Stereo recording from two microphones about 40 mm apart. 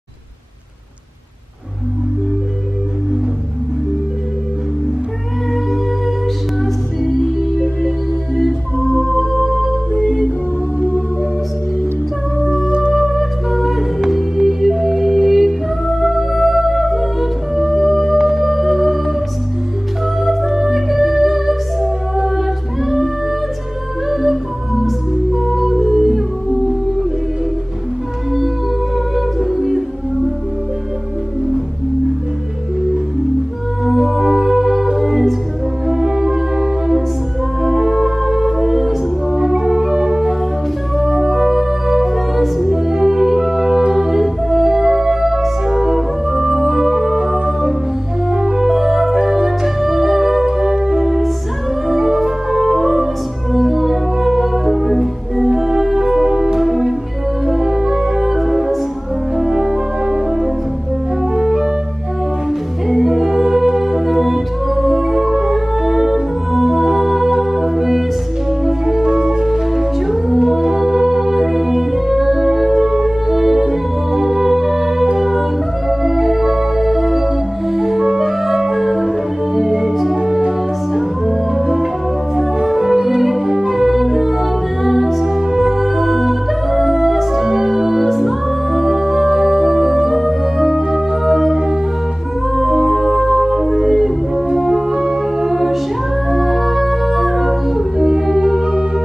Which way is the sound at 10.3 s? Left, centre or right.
Left.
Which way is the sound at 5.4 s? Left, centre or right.
Centre.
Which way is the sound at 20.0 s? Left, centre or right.
Centre.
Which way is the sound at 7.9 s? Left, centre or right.
Centre.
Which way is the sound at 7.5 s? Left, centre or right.
Left.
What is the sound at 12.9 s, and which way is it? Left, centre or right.
Music, centre.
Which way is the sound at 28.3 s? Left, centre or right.
Centre.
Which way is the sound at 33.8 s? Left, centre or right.
Centre.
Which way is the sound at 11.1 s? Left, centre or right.
Left.